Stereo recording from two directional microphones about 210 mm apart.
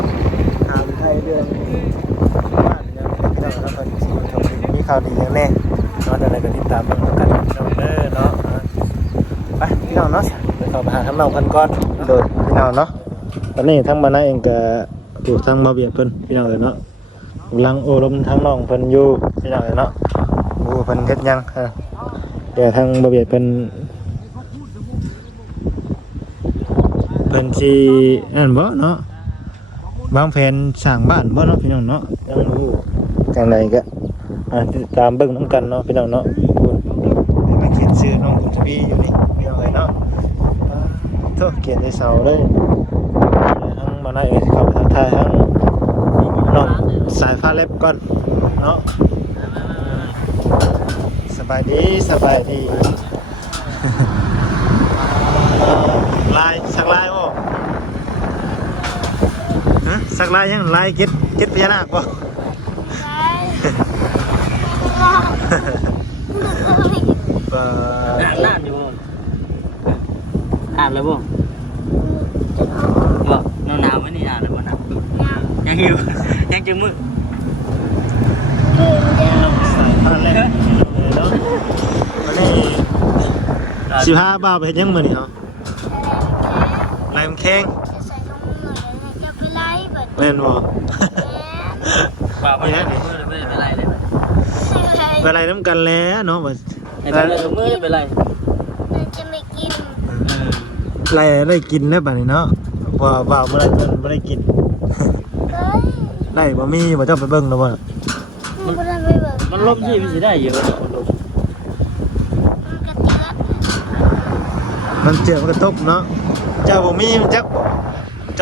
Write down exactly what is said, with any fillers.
ถามไทยเรื่องบ้านยังเรื่องแล้วก็มีข่าวดีอย่างแน่เนาะอะไรก็ติดตามกันกันเด้อเนาะไปพี่น้องเนาะไปเข้าไปหาทั้งน้องเพิ่นก่อนโดยพี่น้องเนาะตอนนี้ทั้งบ้านเองก็ถูกทั้งมาเบียดเพิ่นพี่น้องเลยเนาะกำลังโอลมทั้งน้องเพิ่นอยู่พี่น้องเลยเนาะโอ้เพิ่นเฮ็ดยังเออเดี๋ยวทั้งมาเบียดเพิ่นเพิ่นสินั่นบ่เนาะวางแผนสร้างบ้านบ่เนาะพี่น้องเนาะยังบ่ฮู้จังไดก็อ่าติดตามเบิ่งนำกันเนาะพี่น้องเนาะมาเขียนชื่อน้องกุศลีอยู่นี่พี่น้องเอ้ยเนาะโตเขียนในเสาเลยทั้งมาได้เอ้ยเข้าไปทักทายทั้งน้องสายฟ้าเล็บก่อนเนาะสบายดีสบายดีลายสักลายบ่ฮะสักลายยังลายเก็ดเก็ดพญานาคบ่อ่านอ่านอยู่อ่านแล้วบ่บ่หนาวๆมื้อนี้อ่านแล้วบ่นะยังอยู่ยังจึงมือสายพันธุ์แรกเนาะวันนี้สิบห้าบาทไปเฮ็ดยังมื้อนี้เฮาไล่มันแข็งแม่นบ่บ่าวไปเฮ็ดมื้อไม่ได้ไปไล่เลยไปไล่น้ำกันแล้วเนาะบ่ไอ้ตัวมื้อไปไล่มันจะไม่กินไล่ได้กินได้บัดนี้เนาะว่าบ่าวมื้อนั้นเพิ่นบ่ได้กินได้บ่มีบ่เจ้าไปเบิ่งแล้วบ่มันบ่ได้ไปเบิ่งมันลมสิมันสิได้อยู่มันเจือมันกระทบเนาะเจ้าบ่มีมันจัก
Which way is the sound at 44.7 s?
10° left (ahead or behind).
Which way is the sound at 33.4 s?
Centre (ahead or behind).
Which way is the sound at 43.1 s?
Centre (ahead or behind).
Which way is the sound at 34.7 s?
Centre (ahead or behind).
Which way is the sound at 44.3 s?
5° right (ahead or behind).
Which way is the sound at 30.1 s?
20° left (ahead or behind).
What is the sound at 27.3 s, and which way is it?
Speech, 25° left (ahead or behind).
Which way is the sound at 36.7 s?
15° left (ahead or behind).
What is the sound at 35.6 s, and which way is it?
Speech, 25° left (ahead or behind).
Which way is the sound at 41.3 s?
15° left (ahead or behind).